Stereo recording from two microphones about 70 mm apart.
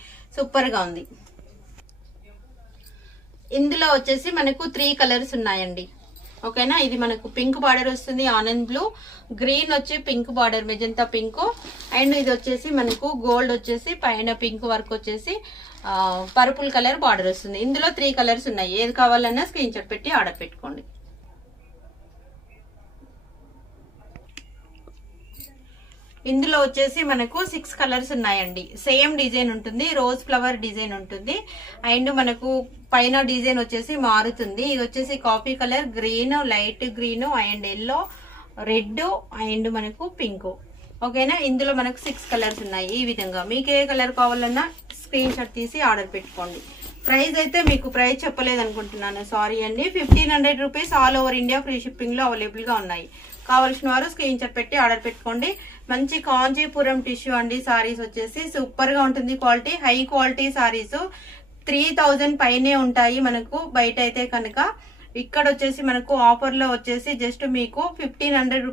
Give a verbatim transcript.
Super గా ఉంది. ఇందులో వచ్చేసి మనకు త్రీ కలర్స్ ఉన్నాయండి. ఓకేనా, ఇది మనకు పింక్ బార్డర్ వస్తుంది, ఆనంద్ బ్లూ, గ్రీన్ వచ్చి pink border magenta pink, and ఇది వచ్చేసి మనకు గోల్డ్ వచ్చేసి పైన పింక్ వర్క్ వచ్చేసి పర్పుల్ కలర్ బార్డర్ వస్తుంది. ఇందులో త్రీ కలర్స్ ఉన్నాయి. ఏది కావాలన్నా స్క్రీన్ షాట్ పెట్టి ఆర్డర్ పెట్టుకోండి. ఇందులో వచ్చేసి మనకు సిక్స్ కలర్స్ ఉన్నాయండి. సేమ్ డిజైన్ ఉంటుంది, రోజ్ ఫ్లవర్ డిజైన్ ఉంటుంది, అండ్ మనకు పైన డిజైన్ వచ్చేసి మారుతుంది. ఇది వచ్చేసి coffee colour, green, light green and yellow, red and మనకు పింక్. ఓకేనా, ఇందులో మనకు సిక్స్ కలర్స్ ఉన్నాయి. ఈ విధంగా మీకు ఏ కలర్ కావాలన్నా స్క్రీన్ షాట్ తీసి ఆర్డర్ పెట్టుకోండి. ప్రైస్ అయితే మీకు ప్రైస్ చెప్పలేదు అనుకుంటున్నాను, సారీ అండి. Fifteen hundred rupees all over India free shipping లో అవైలబుల్ గా ఉన్నాయి. కావాల్సిన వారు స్క్రీన్ షాట్ పెట్టి ఆర్డర్ పెట్టుకోండి. మంచి కాంచీపురం టిష్యూ అండి. సారీస్ వచ్చేసి సూపర్ గా ఉంటుంది, quality high quality saris. Three thousand పైనే ఉంటాయి మనకు బయట అయితే కనుక. ఇక్కడ వచ్చేసి మనకు ఆఫర్ లో వచ్చేసి జస్ట్ మీకు ఫిఫ్టీన్ హండ్రెడ్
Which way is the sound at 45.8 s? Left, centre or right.
Left.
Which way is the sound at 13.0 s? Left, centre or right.
Left.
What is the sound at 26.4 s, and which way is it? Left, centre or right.
A woman's voice, left.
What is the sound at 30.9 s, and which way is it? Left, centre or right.
A woman's voice, left.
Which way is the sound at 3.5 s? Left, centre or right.
Left.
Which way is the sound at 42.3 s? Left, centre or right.
Left.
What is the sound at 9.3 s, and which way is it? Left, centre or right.
Speech, left.